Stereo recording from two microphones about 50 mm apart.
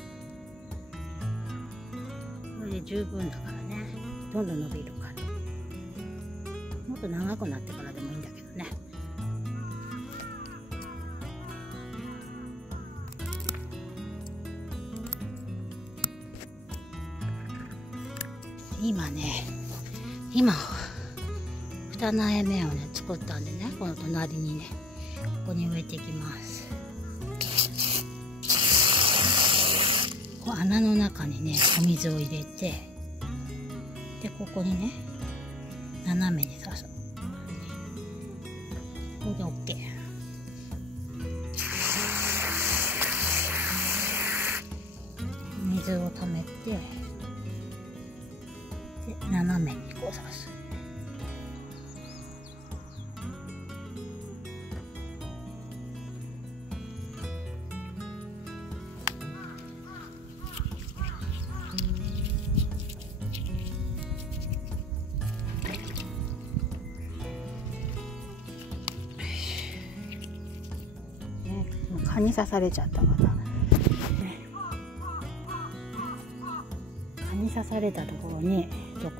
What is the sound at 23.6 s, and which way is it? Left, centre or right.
Speech, centre.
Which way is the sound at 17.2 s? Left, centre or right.
Centre.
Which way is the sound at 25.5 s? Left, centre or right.
Centre.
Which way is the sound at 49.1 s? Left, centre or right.
Right.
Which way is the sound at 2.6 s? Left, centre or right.
Centre.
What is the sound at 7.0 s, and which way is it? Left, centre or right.
Speech, right.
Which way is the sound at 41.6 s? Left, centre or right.
Right.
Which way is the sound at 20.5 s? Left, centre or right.
Centre.